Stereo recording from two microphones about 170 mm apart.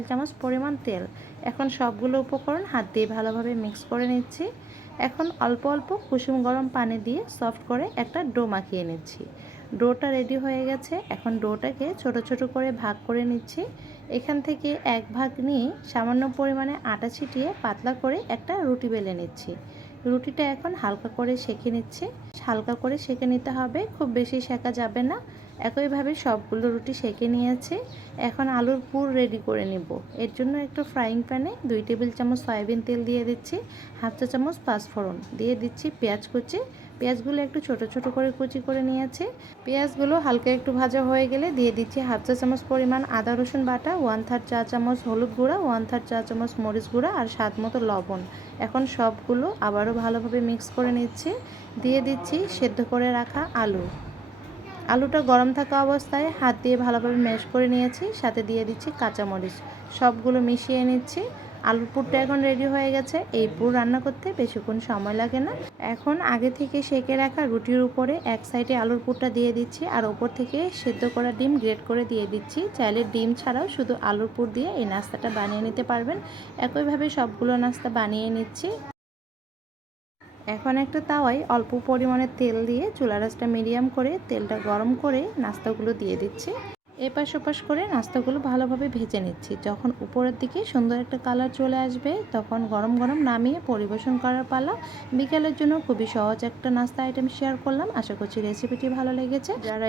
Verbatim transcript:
চামচ পরিমাণ তেল। এখন সবগুলো উপকরণ হাত দিয়ে ভালোভাবে মিক্স করে নিচ্ছি। এখন অল্প অল্প কুসুম গরম পানি দিয়ে সফট করে একটা ডো মাখিয়ে নিচ্ছি। ডোটা রেডি হয়ে গেছে। এখন ডোটাকে ছোট ছোট করে ভাগ করে নিচ্ছি। এখান থেকে এক ভাগ নিয়ে সামান্য পরিমাণে আটা ছিটিয়ে পাতলা করে একটা রুটি বেলে নিচ্ছি। রুটিটা এখন হালকা করে সেঁকে নিচ্ছি। হালকা করে সেঁকে নিতে হবে, খুব বেশি সেঁকা যাবে না। একইভাবে সবগুলো রুটি সেঁকে নিয়েছি। এখন আলুর পুর রেডি করে নিব। এর জন্য একটা ফ্রাইং প্যানে দুই টেবিল চামচ সয়াবিন তেল দিয়ে দিচ্ছি, হাফ চা চামচ পাঁচফোড়ন দিয়ে দিচ্ছি পেঁয়াজ কুচি। পেঁয়াজগুলো একটু ছোট ছোট করে কুচি করে নিয়েছি। পেঁয়াজগুলো হালকা একটু ভাজা হয়ে গেলে দিয়ে দিচ্ছি হাফ চা চামচ পরিমাণ আদা রসুন বাটা, ওয়ান থার্ড চা চামচ হলুদ গুঁড়া, ওয়ান থার্ড চা চামচ মরিচ গুঁড়া আর স্বাদ মতো লবণ। এখন সবগুলো আবারও ভালোভাবে মিক্স করে নিচ্ছি। দিয়ে দিচ্ছি সেদ্ধ করে রাখা আলু। আলুটা গরম থাকা অবস্থায় হাত দিয়ে ভালোভাবে ম্যাশ করে নিয়েছি। সাথে দিয়ে দিচ্ছি কাঁচামরিচ। সবগুলো মিশিয়ে নিচ্ছি। আলুর পুরটা এখন রেডি হয়ে গেছে। এই পুর রান্না করতে বেশিক্ষণ সময় লাগে না। এখন আগে থেকে সেঁকে রাখা রুটির উপরে এক সাইডে আলুর পুরটা দিয়ে দিচ্ছি আর ওপর থেকে সেদ্ধ করা ডিম গ্রেট করে দিয়ে দিচ্ছি। চাইলে ডিম ছাড়াও শুধু আলুর পুর দিয়ে এই নাস্তাটা বানিয়ে নিতে পারবেন। একইভাবে সবগুলো নাস্তা বানিয়ে নিচ্ছি। এখন একটা তাওয়ায় অল্প পরিমাণে তেল দিয়ে চুলা আঁচটা মিডিয়াম করে তেলটা গরম করে নাস্তাগুলো দিয়ে দিচ্ছি। এপাশ ওপাশ করে নাস্তাগুলো ভালোভাবে ভেজে নিচ্ছি। যখন উপরের দিকে সুন্দর একটা কালার চলে আসবে তখন গরম গরম নামিয়ে পরিবেশন করার পালা। বিকেলের জন্য খুবই সহজ একটা নাস্তা আইটেম শেয়ার করলাম। আশা করছি রেসিপিটি ভালো লেগেছে। যারা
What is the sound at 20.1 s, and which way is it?
A woman's voice, 20° right (ahead or behind).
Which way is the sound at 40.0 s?
20° right (ahead or behind).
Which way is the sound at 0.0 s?
15° right (ahead or behind).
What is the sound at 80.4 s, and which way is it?
A woman's voice, 15° right (ahead or behind).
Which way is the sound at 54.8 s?
20° right (ahead or behind).